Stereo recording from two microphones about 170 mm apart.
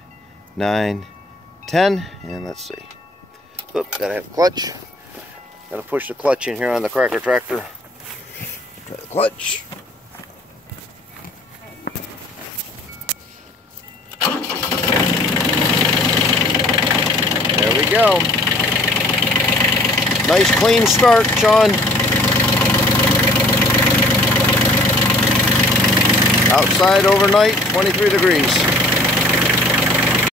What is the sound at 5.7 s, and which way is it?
Speech, 10° right (ahead or behind).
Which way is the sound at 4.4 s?
25° right (ahead or behind).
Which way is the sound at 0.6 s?
Centre (ahead or behind).